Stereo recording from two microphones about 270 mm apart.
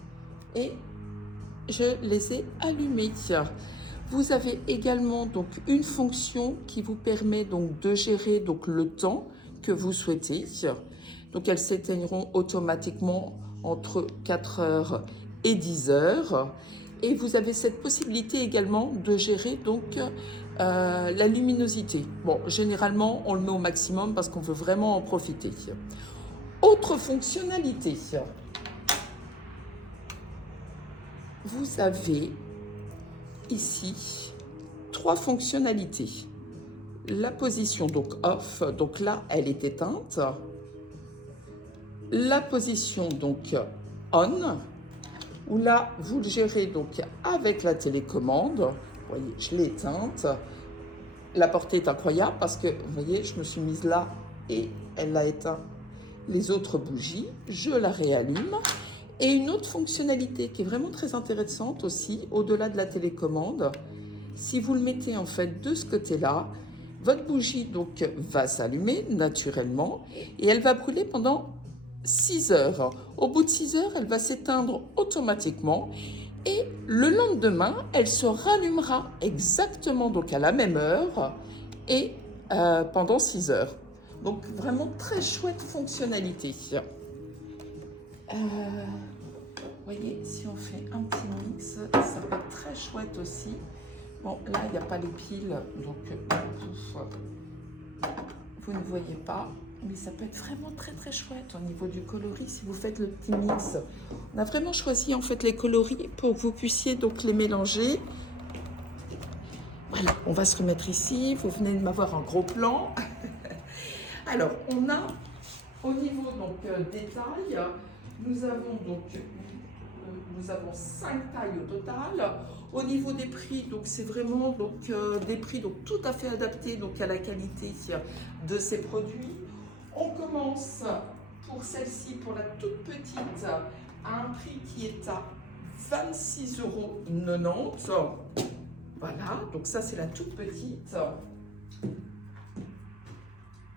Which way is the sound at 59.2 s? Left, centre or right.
Centre.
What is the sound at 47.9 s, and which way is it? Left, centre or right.
A woman's voice, centre.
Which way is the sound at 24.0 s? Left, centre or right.
Centre.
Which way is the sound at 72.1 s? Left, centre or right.
Centre.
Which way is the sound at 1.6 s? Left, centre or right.
Centre.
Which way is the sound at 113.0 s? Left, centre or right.
Centre.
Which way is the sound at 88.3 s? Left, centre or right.
Centre.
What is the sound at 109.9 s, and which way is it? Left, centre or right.
Speech, left.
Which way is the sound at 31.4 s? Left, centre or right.
Centre.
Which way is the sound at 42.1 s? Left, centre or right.
Centre.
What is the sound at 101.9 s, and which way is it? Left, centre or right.
Speech, centre.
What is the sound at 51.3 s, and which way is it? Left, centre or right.
A woman's voice, centre.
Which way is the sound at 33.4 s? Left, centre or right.
Centre.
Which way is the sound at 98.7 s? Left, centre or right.
Centre.